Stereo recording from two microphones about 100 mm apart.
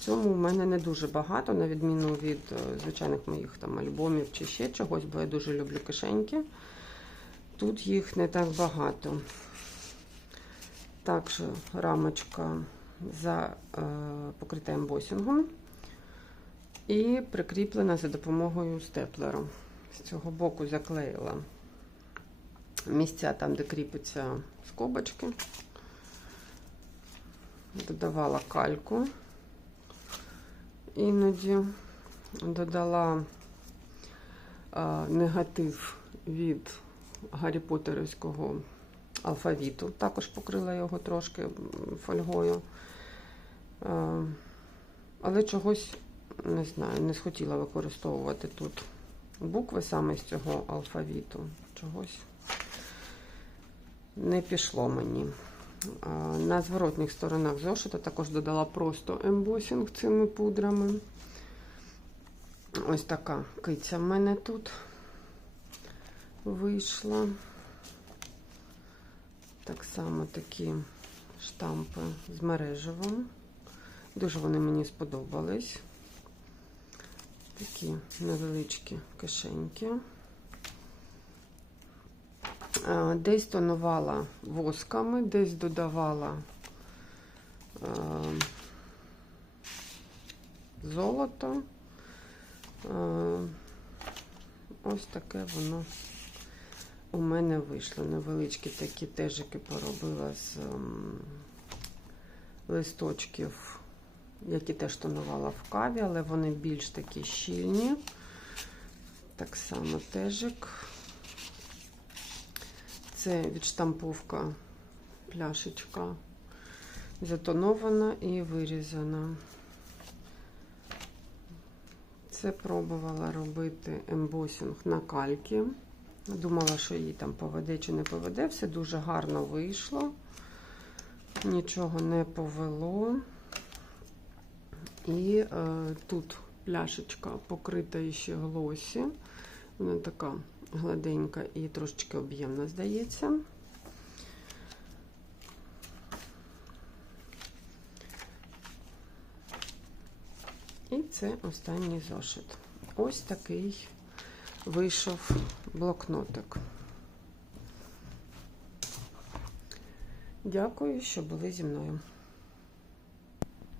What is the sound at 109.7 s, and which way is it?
Rub, centre (ahead or behind).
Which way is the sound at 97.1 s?
15° left (ahead or behind).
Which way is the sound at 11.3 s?
20° left (ahead or behind).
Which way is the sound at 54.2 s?
15° left (ahead or behind).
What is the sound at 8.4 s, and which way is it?
Speech, centre (ahead or behind).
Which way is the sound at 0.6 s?
20° left (ahead or behind).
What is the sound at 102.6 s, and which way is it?
Speech, 15° left (ahead or behind).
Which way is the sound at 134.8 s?
10° left (ahead or behind).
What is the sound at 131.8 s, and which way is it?
Speech, 10° left (ahead or behind).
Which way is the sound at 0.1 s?
5° left (ahead or behind).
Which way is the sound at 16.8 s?
5° left (ahead or behind).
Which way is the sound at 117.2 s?
10° left (ahead or behind).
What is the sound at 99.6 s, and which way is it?
Speech, 25° left (ahead or behind).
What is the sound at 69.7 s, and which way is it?
Speech, 10° left (ahead or behind).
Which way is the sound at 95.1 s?
15° left (ahead or behind).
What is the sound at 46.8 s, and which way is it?
Speech, 5° left (ahead or behind).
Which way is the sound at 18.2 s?
15° left (ahead or behind).